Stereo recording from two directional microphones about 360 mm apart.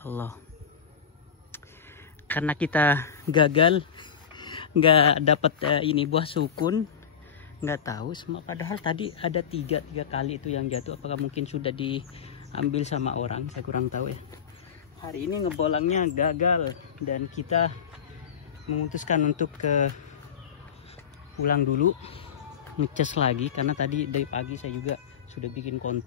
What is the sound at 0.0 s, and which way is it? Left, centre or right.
A man's voice, centre.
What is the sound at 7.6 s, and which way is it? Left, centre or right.
Speech, centre.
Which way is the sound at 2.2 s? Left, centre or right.
Centre.